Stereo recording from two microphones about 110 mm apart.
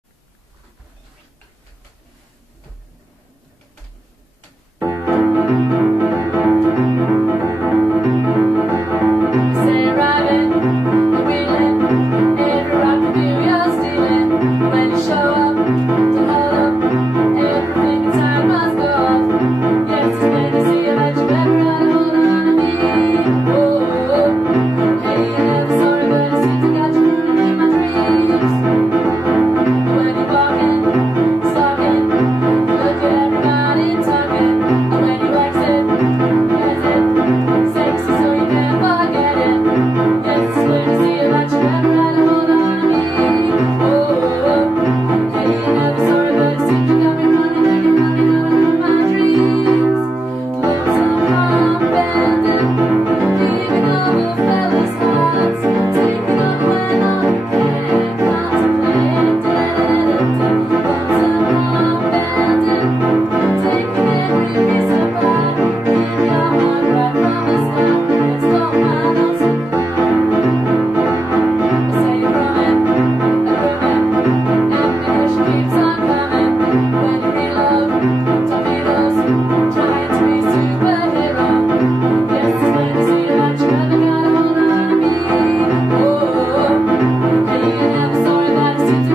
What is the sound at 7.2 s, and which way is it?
Music, 25° right (ahead or behind).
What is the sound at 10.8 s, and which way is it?
Music, 25° right (ahead or behind).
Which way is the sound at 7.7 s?
15° right (ahead or behind).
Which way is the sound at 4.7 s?
30° right (ahead or behind).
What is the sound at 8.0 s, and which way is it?
Music, 30° right (ahead or behind).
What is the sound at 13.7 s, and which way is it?
Music, 25° right (ahead or behind).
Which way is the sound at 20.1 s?
5° right (ahead or behind).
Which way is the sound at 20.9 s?
5° right (ahead or behind).